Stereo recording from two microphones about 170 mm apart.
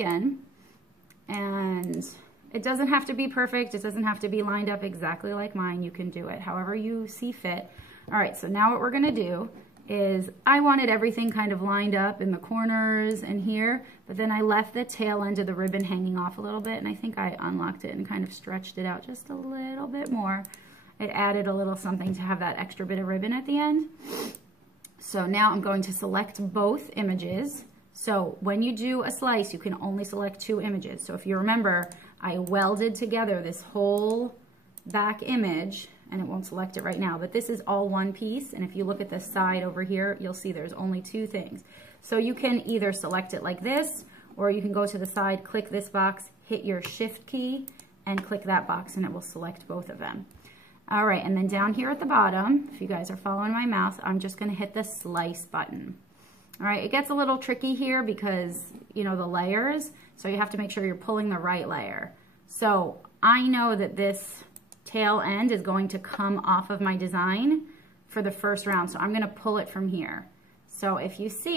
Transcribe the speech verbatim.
again. And it doesn't have to be perfect. It doesn't have to be lined up exactly like mine. You can do it however you see fit. All right, so now what we're gonna do is I wanted everything kind of lined up in the corners and here, but then I left the tail end of the ribbon hanging off a little bit, and I think I unlocked it and kind of stretched it out just a little bit more. It added a little something to have that extra bit of ribbon at the end. So now I'm going to select both images. So when you do a slice, you can only select two images. So if you remember, I welded together this whole back image, and it won't select it right now, but this is all one piece. And if you look at the side over here, you'll see there's only two things. So you can either select it like this, or you can go to the side, click this box, hit your shift key, and click that box, and it will select both of them. All right, and then down here at the bottom, if you guys are following my mouse, I'm just gonna hit the slice button. All right, it gets a little tricky here because, you know, the layers, so you have to make sure you're pulling the right layer. So I know that this tail end is going to come off of my design for the first round, so I'm gonna pull it from here. So if you see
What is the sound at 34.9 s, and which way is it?
Speech, 15° right (ahead or behind).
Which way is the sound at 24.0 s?
20° right (ahead or behind).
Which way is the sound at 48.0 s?
15° right (ahead or behind).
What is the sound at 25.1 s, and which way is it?
Speech, 15° right (ahead or behind).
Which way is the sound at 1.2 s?
15° right (ahead or behind).